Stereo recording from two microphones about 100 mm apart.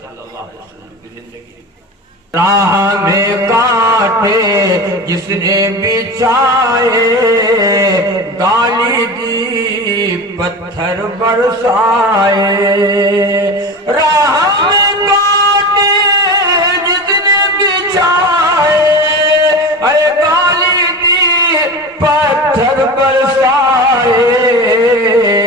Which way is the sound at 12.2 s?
45° right (ahead or behind).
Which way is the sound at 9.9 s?
40° right (ahead or behind).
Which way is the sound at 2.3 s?
30° right (ahead or behind).